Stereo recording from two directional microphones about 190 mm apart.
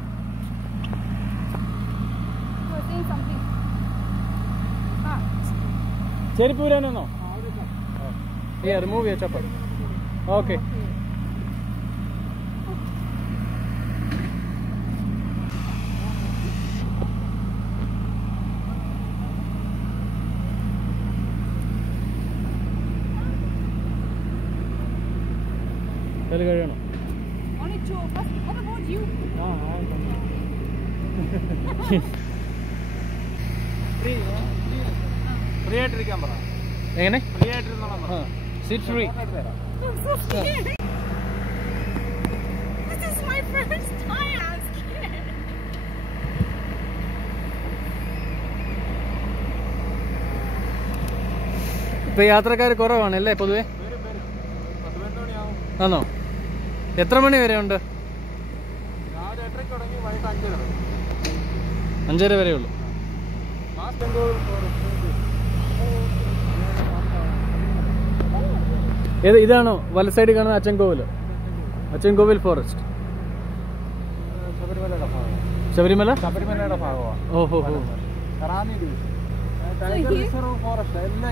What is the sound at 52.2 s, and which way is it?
Speech, 15° right (ahead or behind).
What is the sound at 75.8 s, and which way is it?
Speech, 5° right (ahead or behind).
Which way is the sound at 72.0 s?
10° right (ahead or behind).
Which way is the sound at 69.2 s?
10° right (ahead or behind).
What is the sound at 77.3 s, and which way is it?
Speech, 30° right (ahead or behind).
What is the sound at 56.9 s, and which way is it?
Speech, 15° right (ahead or behind).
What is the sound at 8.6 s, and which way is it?
Speech, 10° right (ahead or behind).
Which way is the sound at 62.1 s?
30° right (ahead or behind).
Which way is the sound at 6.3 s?
30° right (ahead or behind).